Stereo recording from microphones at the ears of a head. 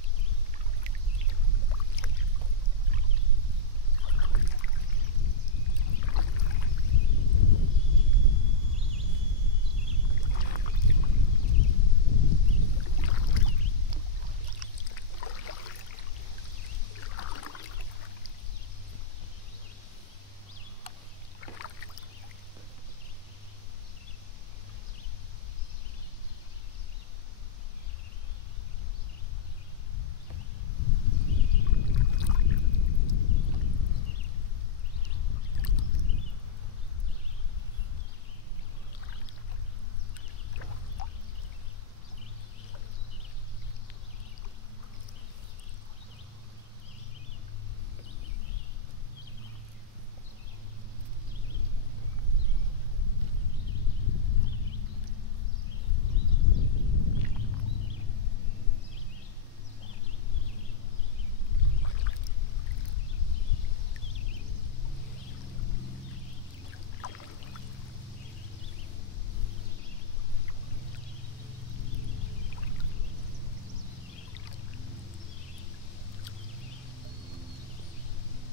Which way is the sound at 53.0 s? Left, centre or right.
Left.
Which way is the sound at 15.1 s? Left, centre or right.
Left.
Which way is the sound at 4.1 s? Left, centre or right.
Left.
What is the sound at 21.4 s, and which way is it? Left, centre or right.
Boat, left.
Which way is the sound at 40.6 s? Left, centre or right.
Left.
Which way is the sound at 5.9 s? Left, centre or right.
Left.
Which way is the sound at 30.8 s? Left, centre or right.
Left.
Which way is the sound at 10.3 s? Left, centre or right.
Left.